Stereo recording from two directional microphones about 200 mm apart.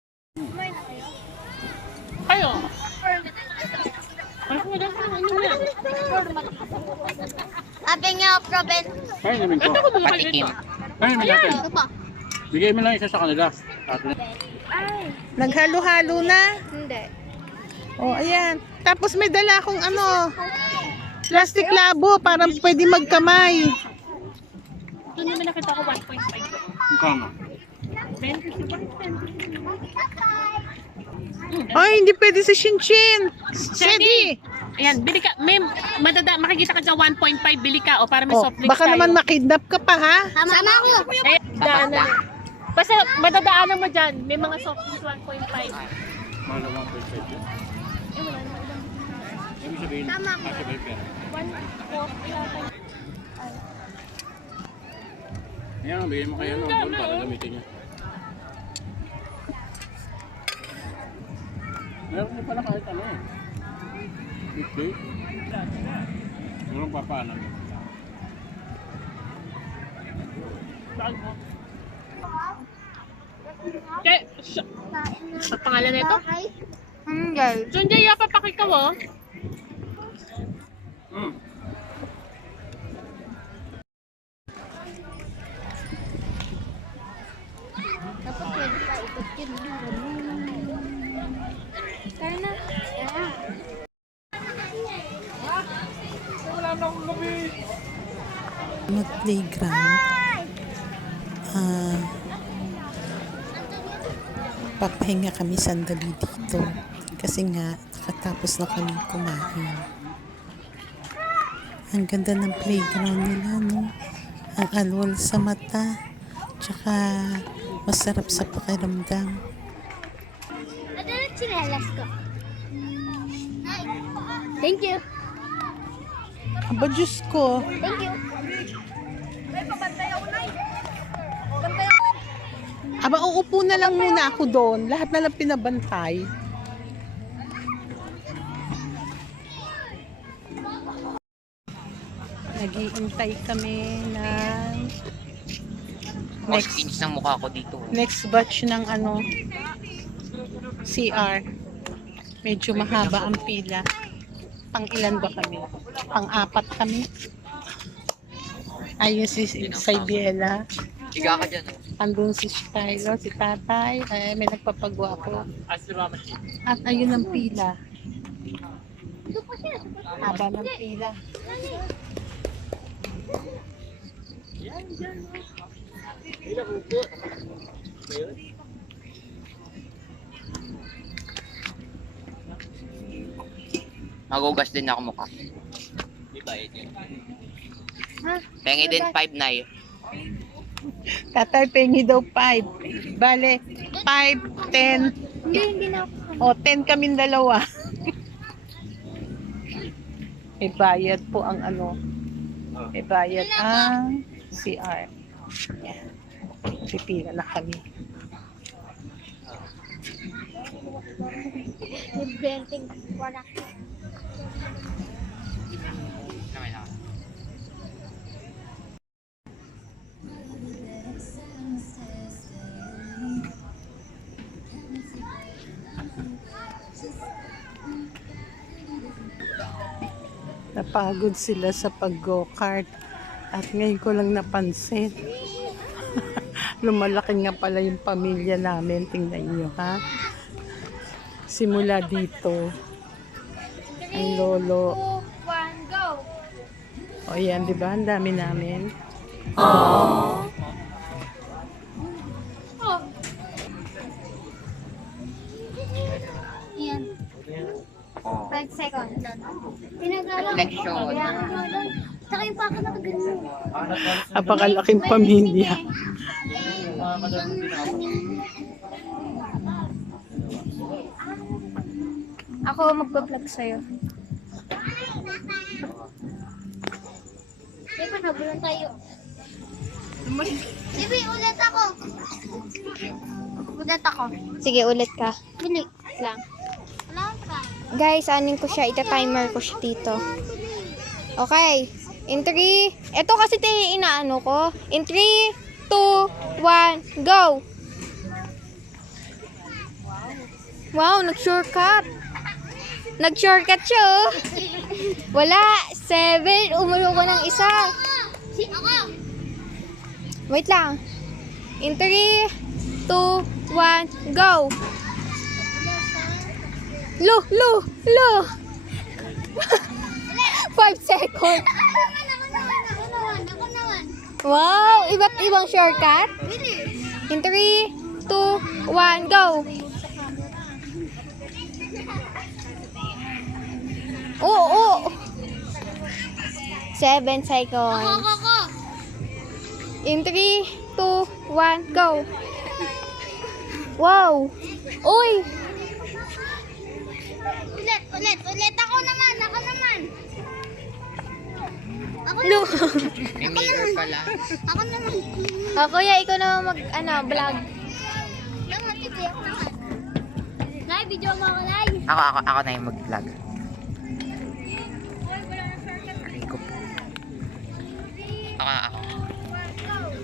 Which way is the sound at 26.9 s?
40° left (ahead or behind).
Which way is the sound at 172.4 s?
20° left (ahead or behind).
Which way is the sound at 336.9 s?
15° right (ahead or behind).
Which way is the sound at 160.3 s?
15° left (ahead or behind).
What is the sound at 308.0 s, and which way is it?
Children playing, 45° right (ahead or behind).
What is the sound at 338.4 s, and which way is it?
Children playing, 30° right (ahead or behind).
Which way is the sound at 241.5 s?
10° left (ahead or behind).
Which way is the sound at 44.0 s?
25° right (ahead or behind).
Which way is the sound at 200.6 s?
15° right (ahead or behind).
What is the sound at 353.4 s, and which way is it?
Speech, 50° right (ahead or behind).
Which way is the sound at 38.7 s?
5° right (ahead or behind).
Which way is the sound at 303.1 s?
5° right (ahead or behind).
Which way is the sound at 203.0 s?
15° right (ahead or behind).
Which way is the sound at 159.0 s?
35° left (ahead or behind).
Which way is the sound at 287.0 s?
5° left (ahead or behind).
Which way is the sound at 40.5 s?
45° left (ahead or behind).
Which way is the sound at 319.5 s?
15° right (ahead or behind).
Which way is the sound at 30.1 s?
35° left (ahead or behind).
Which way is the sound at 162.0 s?
25° right (ahead or behind).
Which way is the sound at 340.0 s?
15° right (ahead or behind).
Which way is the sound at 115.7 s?
Centre (ahead or behind).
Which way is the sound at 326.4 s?
15° right (ahead or behind).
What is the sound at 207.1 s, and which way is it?
Speech, 5° right (ahead or behind).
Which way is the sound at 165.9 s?
30° right (ahead or behind).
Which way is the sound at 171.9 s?
15° left (ahead or behind).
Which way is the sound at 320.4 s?
25° right (ahead or behind).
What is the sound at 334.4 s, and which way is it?
A child's voice, 10° right (ahead or behind).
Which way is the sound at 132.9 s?
Centre (ahead or behind).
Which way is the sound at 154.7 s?
10° right (ahead or behind).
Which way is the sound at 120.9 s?
5° left (ahead or behind).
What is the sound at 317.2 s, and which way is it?
A child's voice, 15° right (ahead or behind).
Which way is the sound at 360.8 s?
55° left (ahead or behind).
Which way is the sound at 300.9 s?
10° right (ahead or behind).